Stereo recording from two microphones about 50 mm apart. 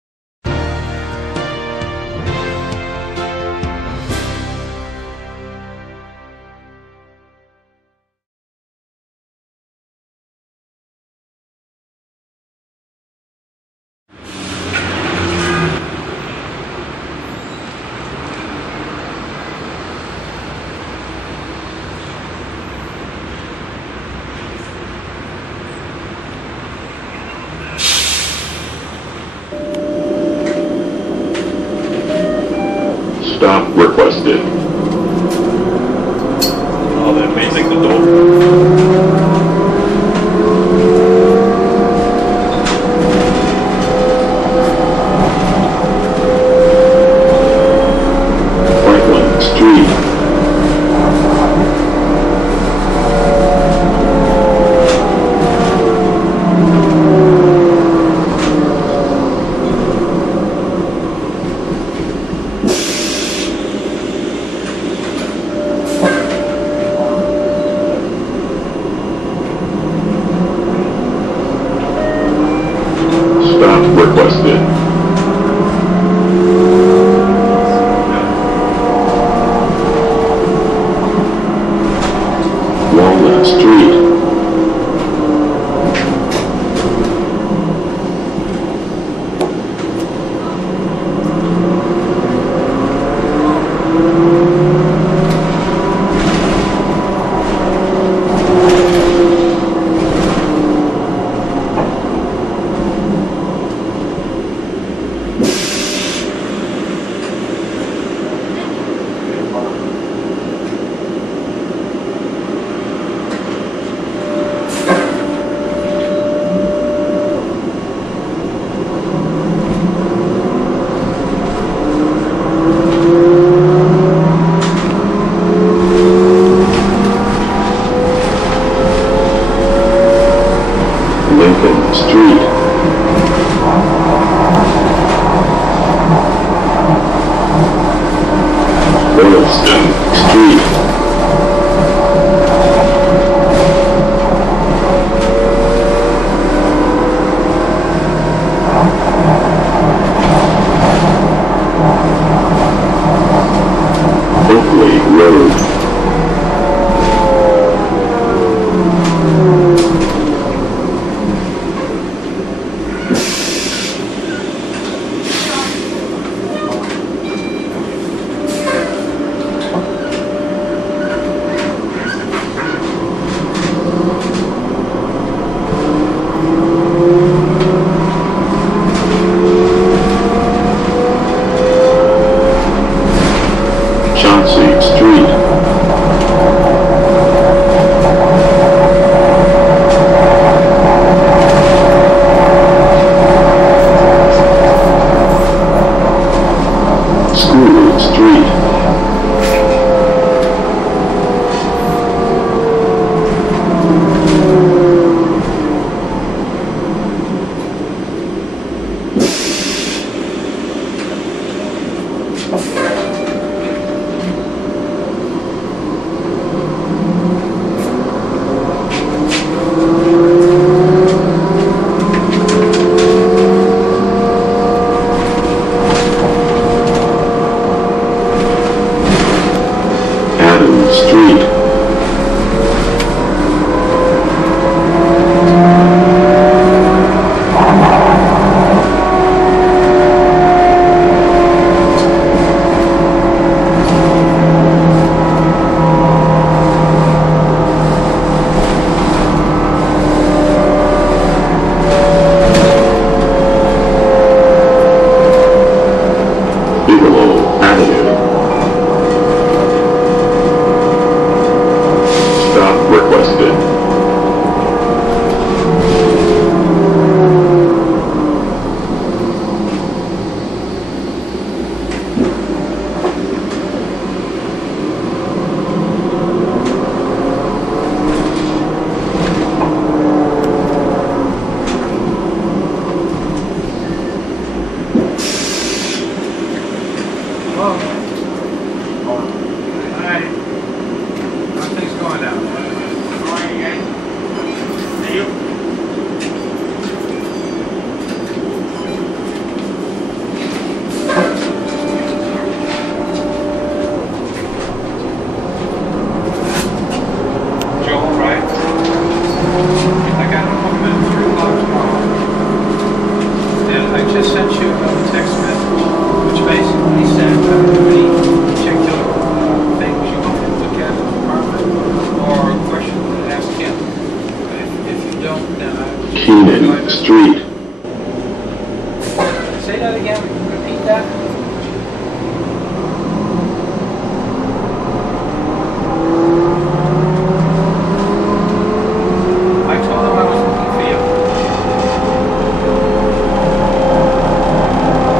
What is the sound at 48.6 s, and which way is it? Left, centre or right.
Music, centre.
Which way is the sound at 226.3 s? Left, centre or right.
Centre.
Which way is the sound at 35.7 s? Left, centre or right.
Centre.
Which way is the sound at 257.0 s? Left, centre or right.
Centre.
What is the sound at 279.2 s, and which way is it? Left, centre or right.
Vehicle, centre.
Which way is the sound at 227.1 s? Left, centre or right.
Centre.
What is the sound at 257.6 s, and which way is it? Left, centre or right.
Train, centre.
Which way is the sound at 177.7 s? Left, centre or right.
Centre.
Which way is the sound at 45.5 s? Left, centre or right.
Centre.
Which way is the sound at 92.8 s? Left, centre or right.
Centre.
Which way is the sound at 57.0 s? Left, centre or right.
Centre.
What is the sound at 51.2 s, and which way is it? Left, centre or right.
Vehicle, centre.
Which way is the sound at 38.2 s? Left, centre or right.
Centre.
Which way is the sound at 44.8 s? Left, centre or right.
Centre.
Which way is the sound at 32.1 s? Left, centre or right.
Centre.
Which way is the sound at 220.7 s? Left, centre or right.
Centre.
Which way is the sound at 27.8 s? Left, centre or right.
Right.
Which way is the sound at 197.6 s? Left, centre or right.
Centre.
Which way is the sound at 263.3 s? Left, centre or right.
Centre.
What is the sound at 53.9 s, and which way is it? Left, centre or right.
Vehicle, centre.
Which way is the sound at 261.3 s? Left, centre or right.
Centre.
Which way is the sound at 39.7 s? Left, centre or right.
Centre.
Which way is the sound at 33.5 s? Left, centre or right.
Centre.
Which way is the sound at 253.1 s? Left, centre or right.
Centre.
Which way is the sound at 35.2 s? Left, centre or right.
Centre.